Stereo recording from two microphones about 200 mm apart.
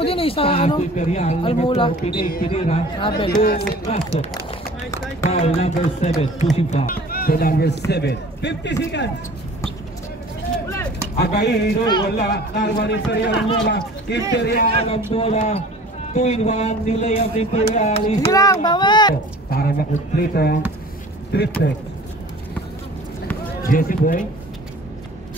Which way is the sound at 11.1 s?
55° left (ahead or behind).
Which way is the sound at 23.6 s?
45° left (ahead or behind).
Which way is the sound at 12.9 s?
60° left (ahead or behind).